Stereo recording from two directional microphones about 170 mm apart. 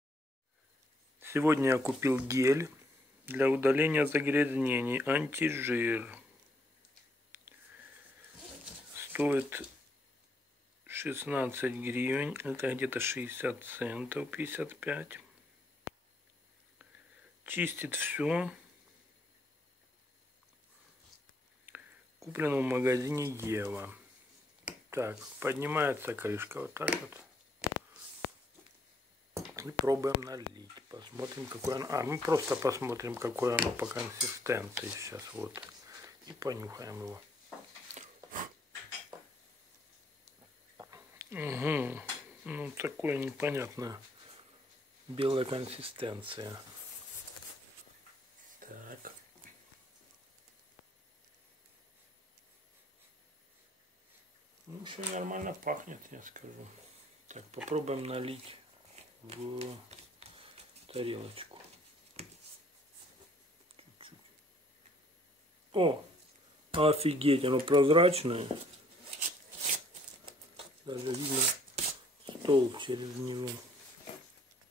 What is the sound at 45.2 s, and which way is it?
Speech, 30° right (ahead or behind).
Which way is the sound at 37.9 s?
50° right (ahead or behind).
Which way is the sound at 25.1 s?
15° right (ahead or behind).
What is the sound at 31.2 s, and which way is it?
Speech, 20° right (ahead or behind).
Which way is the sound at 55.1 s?
50° right (ahead or behind).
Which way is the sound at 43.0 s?
10° right (ahead or behind).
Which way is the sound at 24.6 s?
15° right (ahead or behind).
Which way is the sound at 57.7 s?
40° right (ahead or behind).